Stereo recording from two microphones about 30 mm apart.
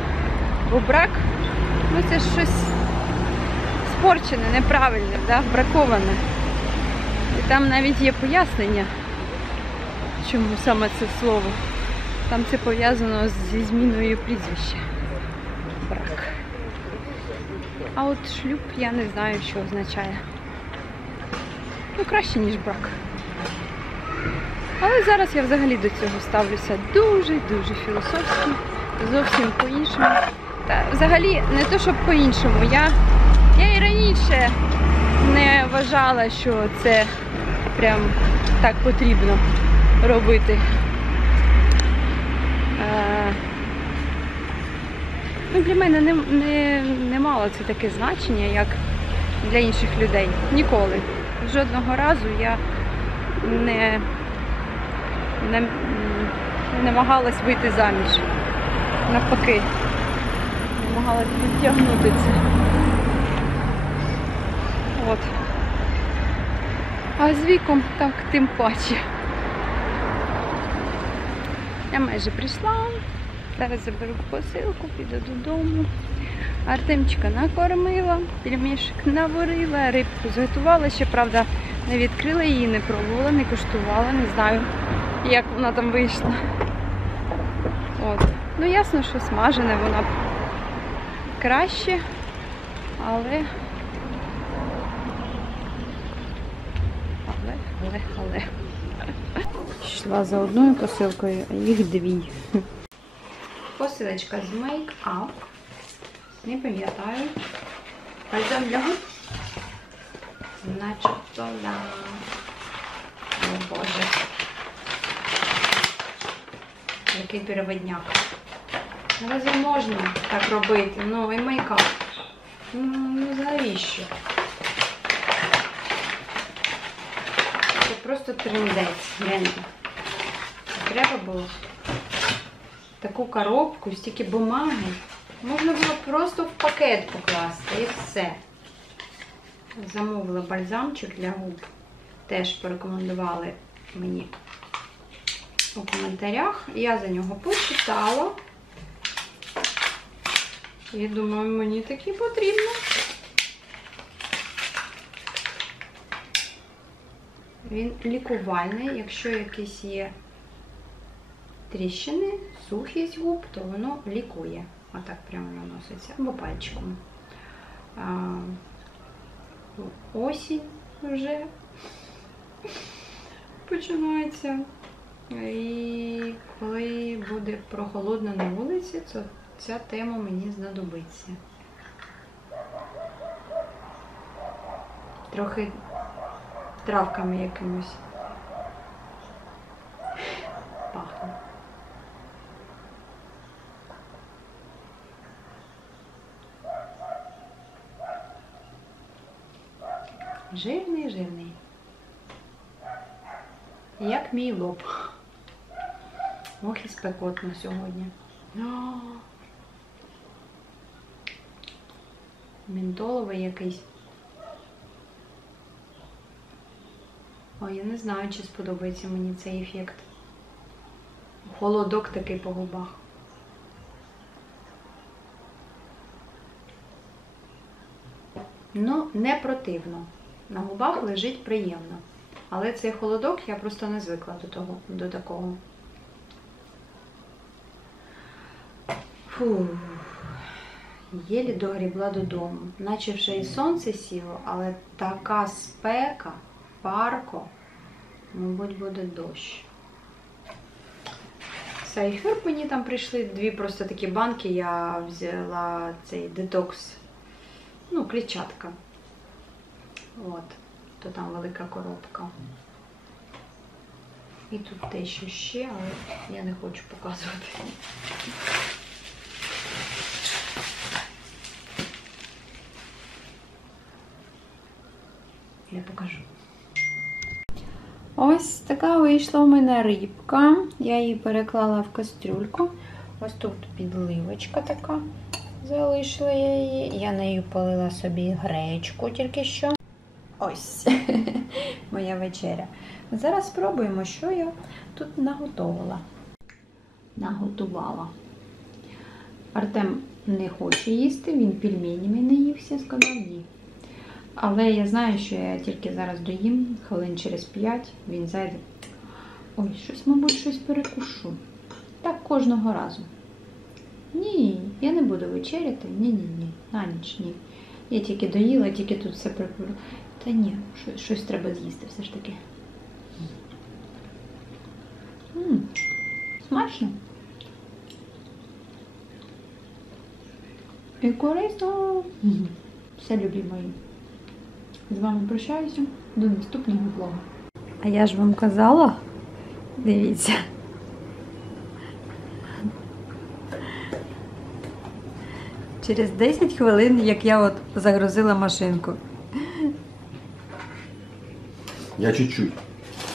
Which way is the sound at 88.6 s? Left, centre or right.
Centre.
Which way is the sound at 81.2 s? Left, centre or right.
Right.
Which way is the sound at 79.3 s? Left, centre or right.
Right.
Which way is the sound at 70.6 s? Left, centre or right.
Right.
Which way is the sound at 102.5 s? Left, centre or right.
Centre.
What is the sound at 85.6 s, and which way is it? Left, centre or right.
Speech, centre.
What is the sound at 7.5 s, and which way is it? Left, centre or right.
Speech, centre.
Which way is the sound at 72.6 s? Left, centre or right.
Centre.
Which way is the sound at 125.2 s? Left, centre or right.
Centre.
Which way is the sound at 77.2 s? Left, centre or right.
Centre.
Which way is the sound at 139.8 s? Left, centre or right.
Centre.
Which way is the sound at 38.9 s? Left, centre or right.
Left.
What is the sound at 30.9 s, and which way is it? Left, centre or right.
Speech, centre.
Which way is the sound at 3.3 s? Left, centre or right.
Centre.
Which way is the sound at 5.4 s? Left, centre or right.
Left.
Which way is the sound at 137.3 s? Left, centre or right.
Right.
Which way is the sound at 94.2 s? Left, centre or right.
Centre.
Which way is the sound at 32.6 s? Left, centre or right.
Left.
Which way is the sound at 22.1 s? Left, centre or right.
Centre.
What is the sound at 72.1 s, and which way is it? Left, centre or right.
Speech, centre.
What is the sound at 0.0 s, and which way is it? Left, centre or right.
Vehicle, centre.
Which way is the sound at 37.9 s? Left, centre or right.
Left.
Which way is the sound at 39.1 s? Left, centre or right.
Left.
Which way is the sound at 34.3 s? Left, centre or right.
Left.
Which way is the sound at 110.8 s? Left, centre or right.
Centre.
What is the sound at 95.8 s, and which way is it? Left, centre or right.
Vehicle, centre.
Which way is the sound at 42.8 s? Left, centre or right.
Centre.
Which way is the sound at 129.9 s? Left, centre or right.
Centre.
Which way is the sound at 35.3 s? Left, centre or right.
Centre.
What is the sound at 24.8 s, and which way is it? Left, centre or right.
Speech, centre.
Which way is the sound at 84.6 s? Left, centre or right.
Right.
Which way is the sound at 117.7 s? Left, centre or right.
Centre.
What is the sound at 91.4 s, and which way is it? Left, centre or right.
Speech, centre.